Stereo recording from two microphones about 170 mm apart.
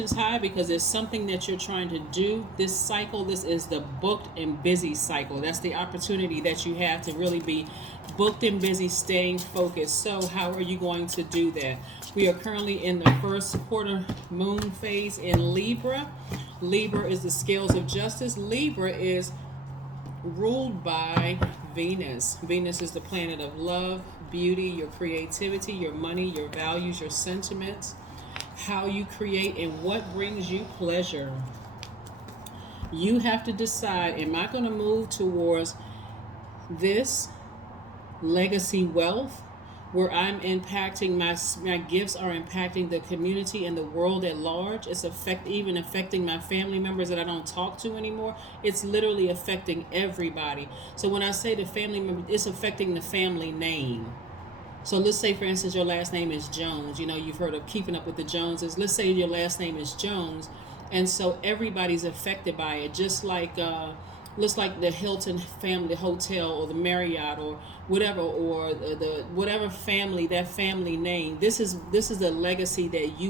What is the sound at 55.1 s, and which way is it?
Speech, 45° right (ahead or behind).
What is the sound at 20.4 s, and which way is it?
Speech, 50° right (ahead or behind).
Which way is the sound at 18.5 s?
50° right (ahead or behind).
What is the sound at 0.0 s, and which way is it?
Speech, 40° right (ahead or behind).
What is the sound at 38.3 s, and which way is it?
Speech, 45° right (ahead or behind).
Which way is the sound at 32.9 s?
45° right (ahead or behind).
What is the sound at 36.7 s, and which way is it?
Speech, 45° right (ahead or behind).